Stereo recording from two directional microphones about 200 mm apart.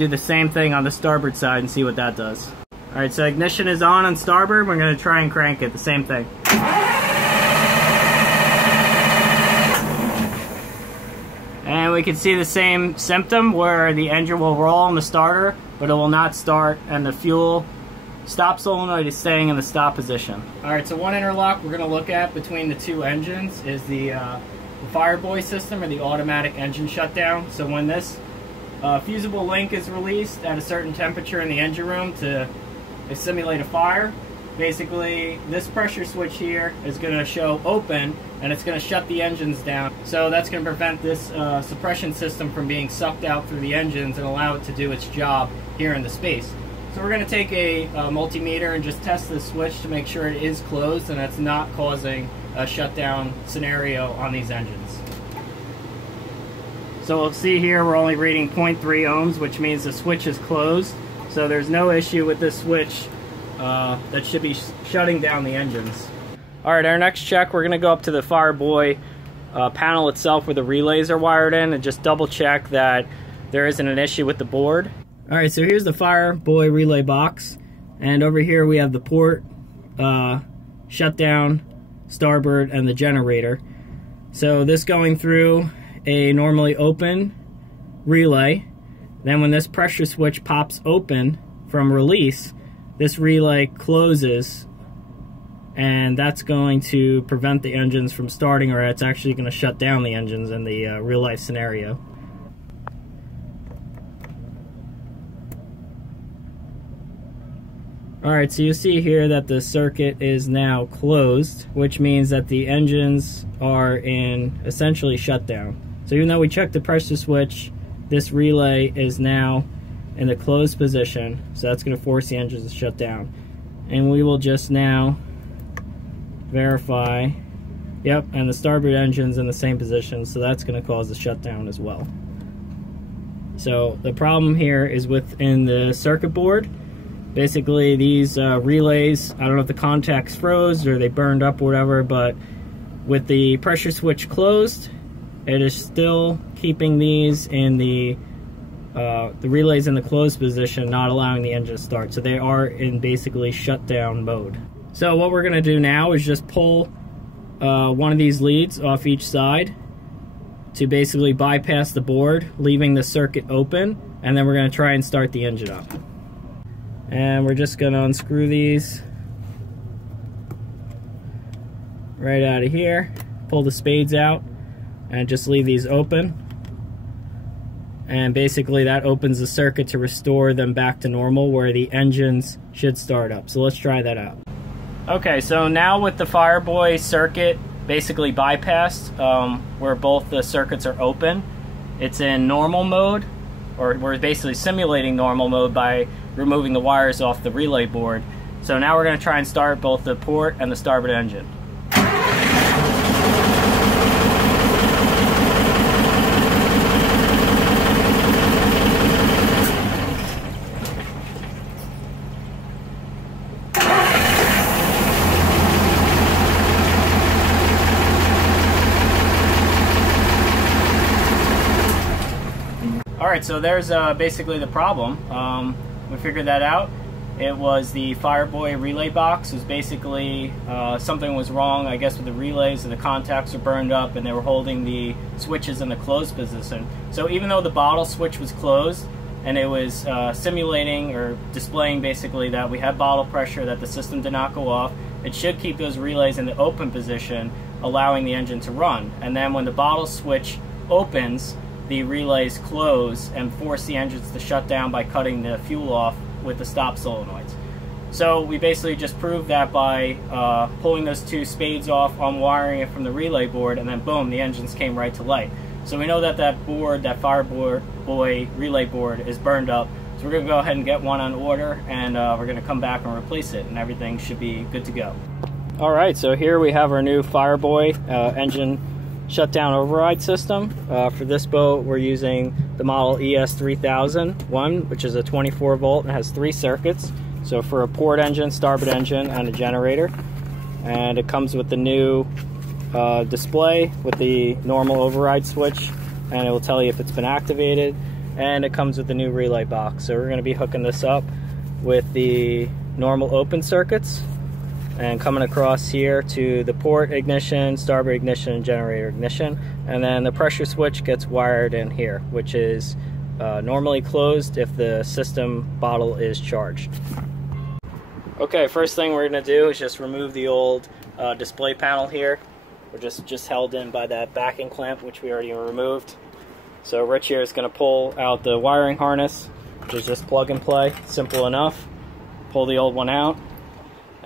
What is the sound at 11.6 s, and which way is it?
Speech, 5° right (ahead or behind).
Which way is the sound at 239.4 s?
Centre (ahead or behind).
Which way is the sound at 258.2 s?
Centre (ahead or behind).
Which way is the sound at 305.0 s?
5° right (ahead or behind).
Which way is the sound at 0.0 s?
10° right (ahead or behind).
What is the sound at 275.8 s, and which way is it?
Speech, 5° right (ahead or behind).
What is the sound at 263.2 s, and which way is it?
Speech, centre (ahead or behind).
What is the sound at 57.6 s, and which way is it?
Speech, 15° left (ahead or behind).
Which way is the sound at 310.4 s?
Centre (ahead or behind).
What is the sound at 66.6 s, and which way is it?
Speech, centre (ahead or behind).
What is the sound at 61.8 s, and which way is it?
Speech, 15° left (ahead or behind).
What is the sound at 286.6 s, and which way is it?
Speech, 5° right (ahead or behind).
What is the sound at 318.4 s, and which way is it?
Speech, centre (ahead or behind).